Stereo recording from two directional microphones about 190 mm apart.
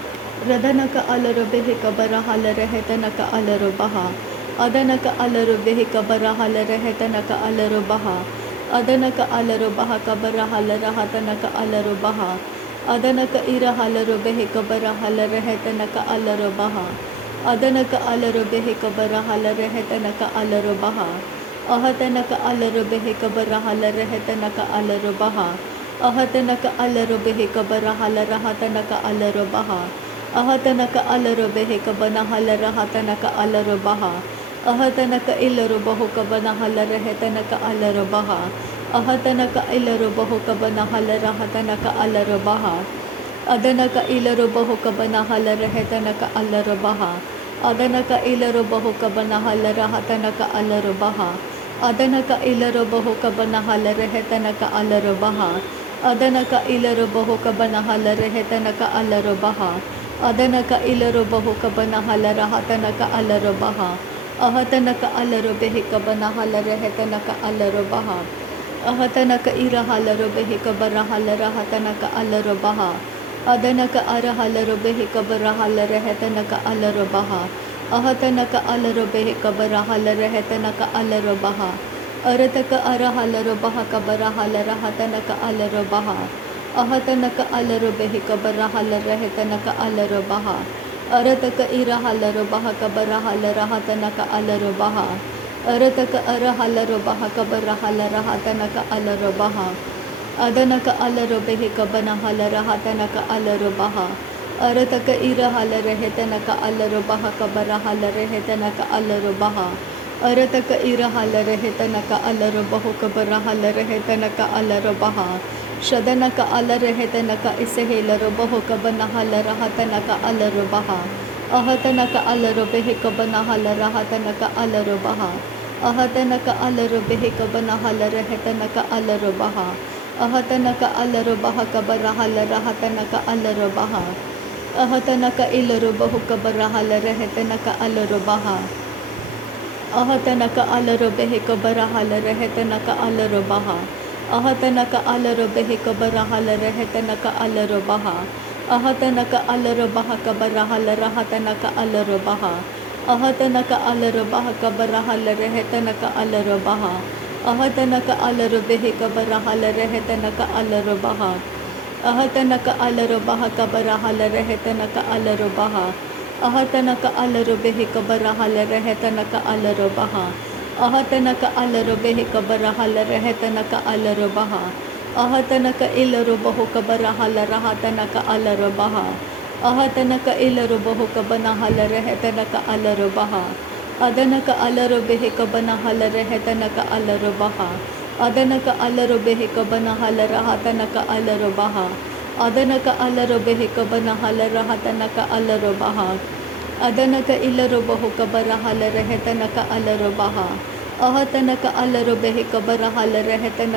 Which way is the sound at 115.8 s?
30° right (ahead or behind).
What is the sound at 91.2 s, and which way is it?
Speech, 25° right (ahead or behind).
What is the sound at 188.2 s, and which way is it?
A woman's voice, 30° right (ahead or behind).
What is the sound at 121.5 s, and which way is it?
Speech, 30° right (ahead or behind).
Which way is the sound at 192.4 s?
35° right (ahead or behind).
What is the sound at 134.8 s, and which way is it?
Speech, 30° right (ahead or behind).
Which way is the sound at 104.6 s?
30° right (ahead or behind).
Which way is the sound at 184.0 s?
35° right (ahead or behind).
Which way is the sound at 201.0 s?
30° right (ahead or behind).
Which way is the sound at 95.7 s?
25° right (ahead or behind).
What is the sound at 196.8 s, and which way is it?
A woman's voice, 30° right (ahead or behind).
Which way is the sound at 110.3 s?
35° right (ahead or behind).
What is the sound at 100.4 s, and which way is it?
Speech, 30° right (ahead or behind).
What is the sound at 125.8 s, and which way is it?
Speech, 30° right (ahead or behind).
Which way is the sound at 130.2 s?
30° right (ahead or behind).